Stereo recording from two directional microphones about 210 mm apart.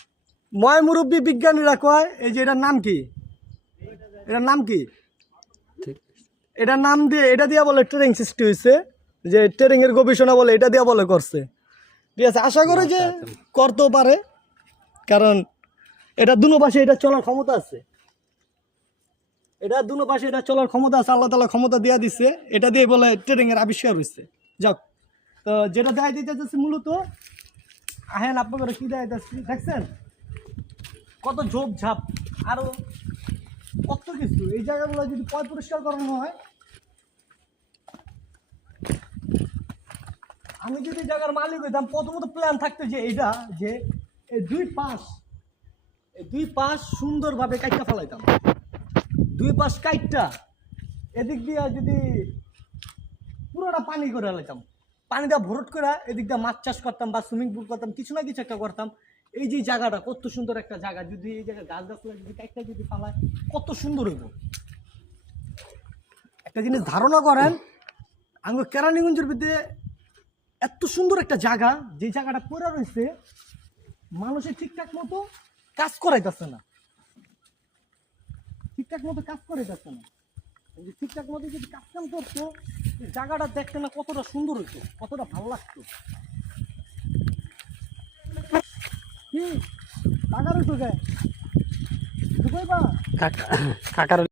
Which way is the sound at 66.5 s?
10° left (ahead or behind).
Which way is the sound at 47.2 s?
5° left (ahead or behind).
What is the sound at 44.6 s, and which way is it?
Speech, 5° right (ahead or behind).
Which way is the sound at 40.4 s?
50° right (ahead or behind).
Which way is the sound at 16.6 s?
5° left (ahead or behind).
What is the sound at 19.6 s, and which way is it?
A man's voice, 20° right (ahead or behind).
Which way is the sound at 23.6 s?
35° left (ahead or behind).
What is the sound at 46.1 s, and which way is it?
Speech, centre (ahead or behind).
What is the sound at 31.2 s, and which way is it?
Speech, 5° right (ahead or behind).